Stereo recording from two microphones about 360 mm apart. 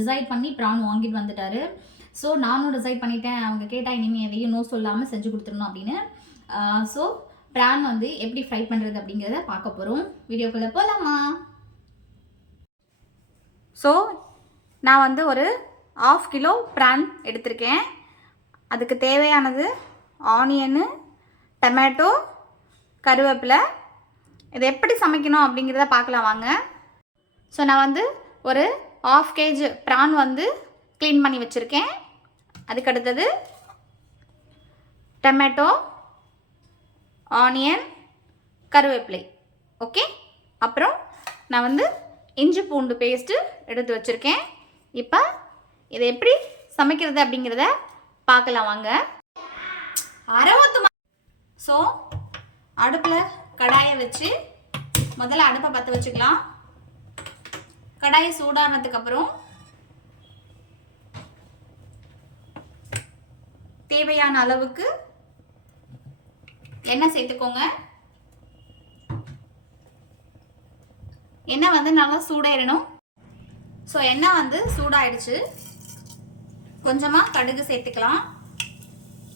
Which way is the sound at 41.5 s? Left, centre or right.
Centre.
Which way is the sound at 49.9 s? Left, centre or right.
Left.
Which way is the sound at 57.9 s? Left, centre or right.
Left.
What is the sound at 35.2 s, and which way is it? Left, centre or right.
A woman's voice, centre.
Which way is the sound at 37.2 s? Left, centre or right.
Centre.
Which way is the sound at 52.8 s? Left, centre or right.
Centre.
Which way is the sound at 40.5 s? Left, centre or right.
Centre.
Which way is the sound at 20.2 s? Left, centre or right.
Centre.